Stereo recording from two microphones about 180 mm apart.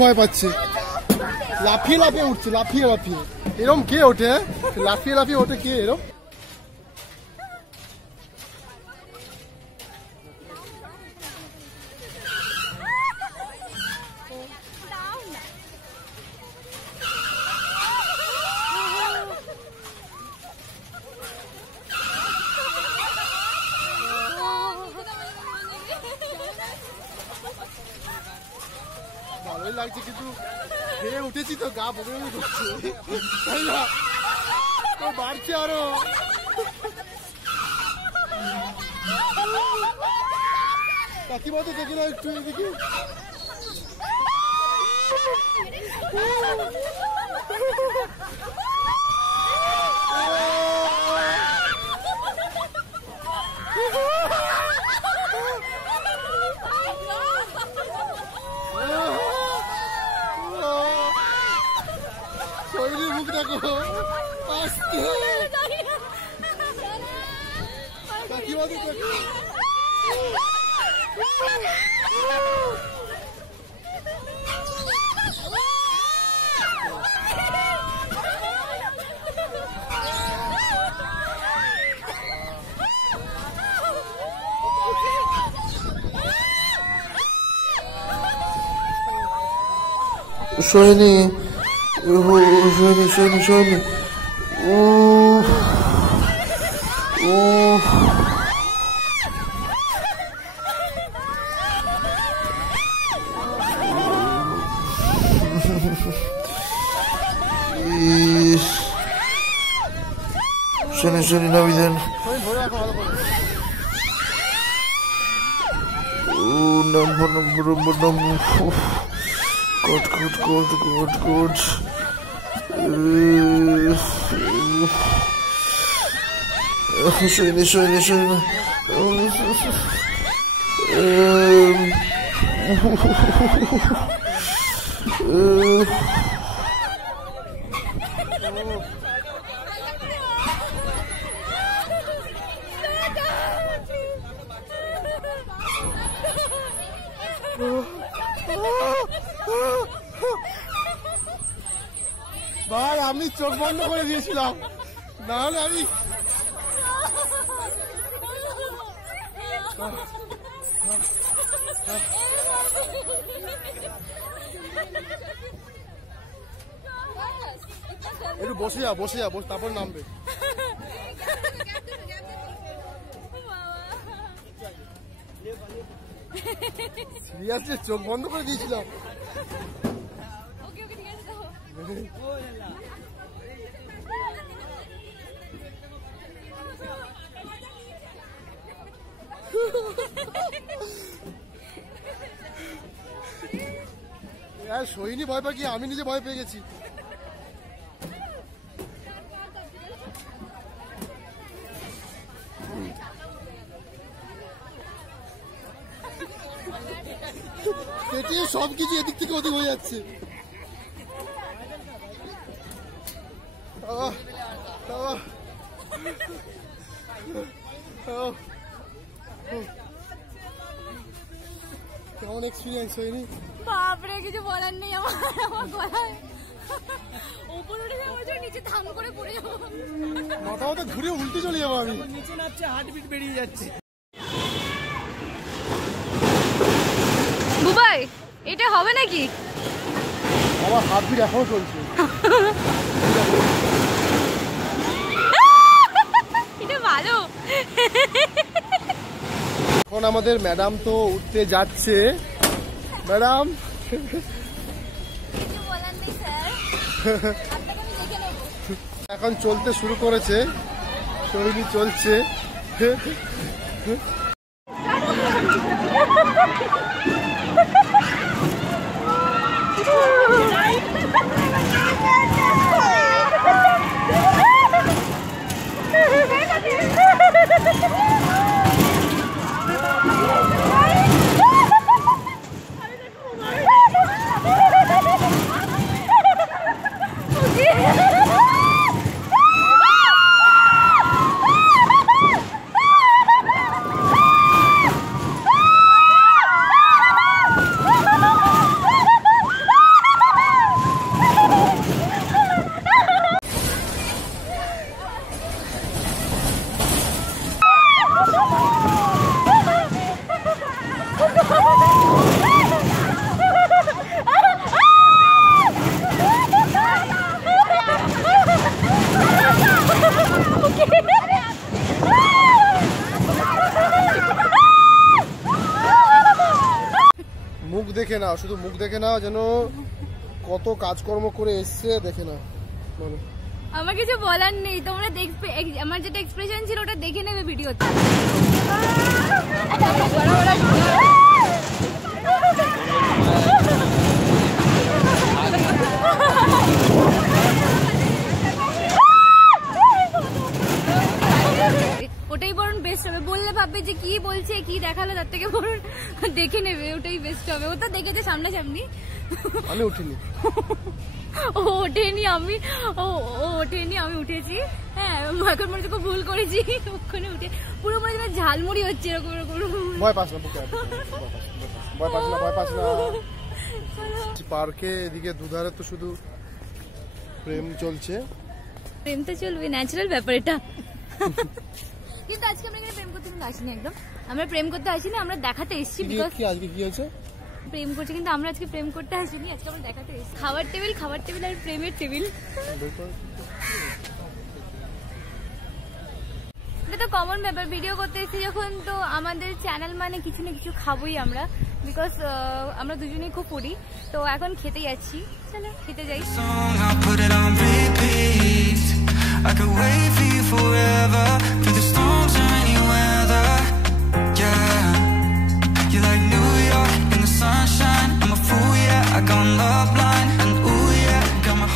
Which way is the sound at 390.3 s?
5° right (ahead or behind).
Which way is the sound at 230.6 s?
10° left (ahead or behind).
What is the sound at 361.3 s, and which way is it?
Speech, 5° right (ahead or behind).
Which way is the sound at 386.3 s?
35° left (ahead or behind).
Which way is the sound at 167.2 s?
25° left (ahead or behind).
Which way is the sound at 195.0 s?
5° right (ahead or behind).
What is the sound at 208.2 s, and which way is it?
Speech, 25° right (ahead or behind).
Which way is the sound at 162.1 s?
30° left (ahead or behind).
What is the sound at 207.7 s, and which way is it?
Chatter, 25° right (ahead or behind).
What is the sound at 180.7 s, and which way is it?
Hubbub, 30° left (ahead or behind).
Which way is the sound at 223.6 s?
10° left (ahead or behind).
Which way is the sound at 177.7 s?
10° right (ahead or behind).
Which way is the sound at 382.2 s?
20° right (ahead or behind).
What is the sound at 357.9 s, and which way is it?
Speech, 20° left (ahead or behind).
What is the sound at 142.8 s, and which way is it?
Hubbub, 55° left (ahead or behind).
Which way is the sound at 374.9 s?
10° left (ahead or behind).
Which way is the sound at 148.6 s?
10° left (ahead or behind).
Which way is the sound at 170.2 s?
65° left (ahead or behind).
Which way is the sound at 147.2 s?
50° left (ahead or behind).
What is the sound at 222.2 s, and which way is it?
Speech, 30° right (ahead or behind).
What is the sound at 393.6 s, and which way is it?
Crow, 10° right (ahead or behind).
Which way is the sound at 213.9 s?
Centre (ahead or behind).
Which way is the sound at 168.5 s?
10° right (ahead or behind).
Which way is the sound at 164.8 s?
40° left (ahead or behind).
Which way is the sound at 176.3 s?
65° left (ahead or behind).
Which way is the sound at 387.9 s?
Centre (ahead or behind).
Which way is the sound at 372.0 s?
10° right (ahead or behind).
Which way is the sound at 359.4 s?
45° left (ahead or behind).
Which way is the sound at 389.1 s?
20° right (ahead or behind).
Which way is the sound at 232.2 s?
45° right (ahead or behind).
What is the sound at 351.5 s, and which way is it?
Speech, centre (ahead or behind).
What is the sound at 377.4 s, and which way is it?
Speech, centre (ahead or behind).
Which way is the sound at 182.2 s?
55° left (ahead or behind).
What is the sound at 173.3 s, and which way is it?
Music, 65° left (ahead or behind).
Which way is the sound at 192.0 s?
60° right (ahead or behind).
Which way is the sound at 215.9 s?
45° right (ahead or behind).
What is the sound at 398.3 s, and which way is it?
A woman's voice, 5° left (ahead or behind).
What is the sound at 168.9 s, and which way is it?
Speech, centre (ahead or behind).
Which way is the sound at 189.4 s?
25° right (ahead or behind).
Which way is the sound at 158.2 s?
25° left (ahead or behind).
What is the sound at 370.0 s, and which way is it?
Speech, 15° right (ahead or behind).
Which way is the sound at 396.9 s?
10° left (ahead or behind).